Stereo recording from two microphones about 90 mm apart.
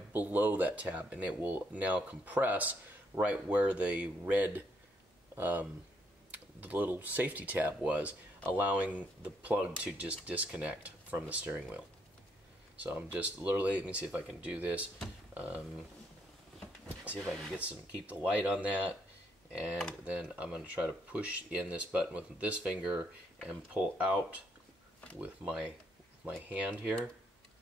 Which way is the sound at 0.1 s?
20° right (ahead or behind).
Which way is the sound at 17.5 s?
15° right (ahead or behind).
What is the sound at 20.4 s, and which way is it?
Speech, 15° right (ahead or behind).